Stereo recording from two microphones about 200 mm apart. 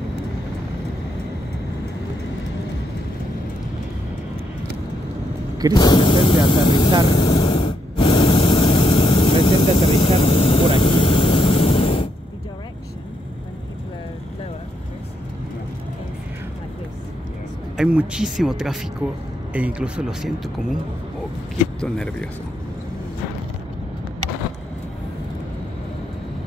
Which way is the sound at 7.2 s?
25° left (ahead or behind).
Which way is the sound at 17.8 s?
5° right (ahead or behind).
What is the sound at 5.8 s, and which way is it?
Speech, 25° left (ahead or behind).